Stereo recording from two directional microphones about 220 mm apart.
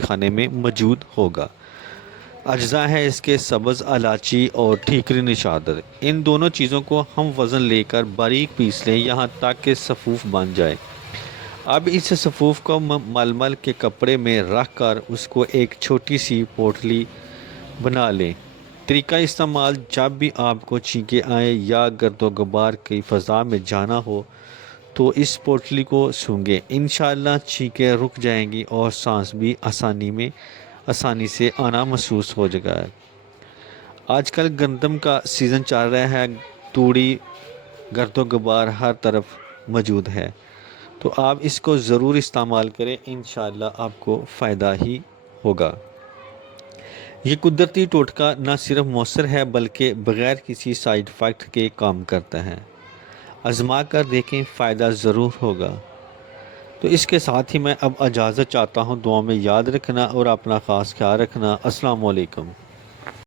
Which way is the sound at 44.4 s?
40° right (ahead or behind).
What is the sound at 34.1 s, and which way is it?
Speech, 45° right (ahead or behind).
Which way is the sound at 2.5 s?
40° right (ahead or behind).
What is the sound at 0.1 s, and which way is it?
Speech, 45° right (ahead or behind).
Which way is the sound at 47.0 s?
40° right (ahead or behind).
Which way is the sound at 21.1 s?
45° right (ahead or behind).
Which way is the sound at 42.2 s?
40° right (ahead or behind).